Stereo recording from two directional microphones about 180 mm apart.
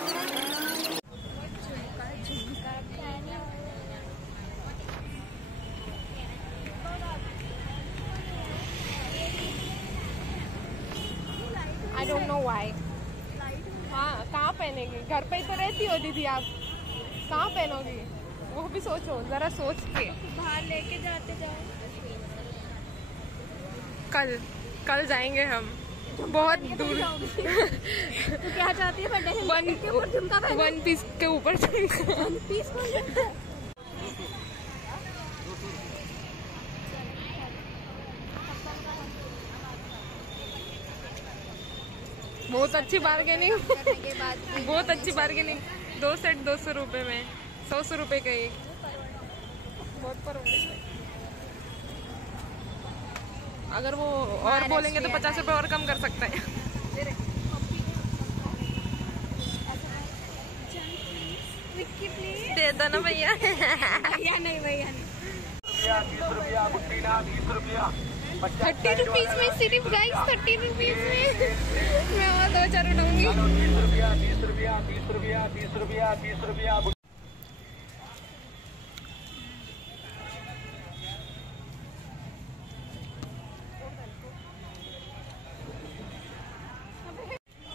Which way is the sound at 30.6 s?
60° left (ahead or behind).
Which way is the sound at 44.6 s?
10° right (ahead or behind).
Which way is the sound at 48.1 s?
25° right (ahead or behind).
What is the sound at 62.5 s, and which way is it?
Speech, 10° left (ahead or behind).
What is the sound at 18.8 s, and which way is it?
Speech, 10° right (ahead or behind).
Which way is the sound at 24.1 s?
15° left (ahead or behind).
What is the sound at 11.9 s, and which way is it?
Vehicle, 5° left (ahead or behind).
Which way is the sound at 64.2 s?
40° left (ahead or behind).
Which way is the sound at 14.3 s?
5° left (ahead or behind).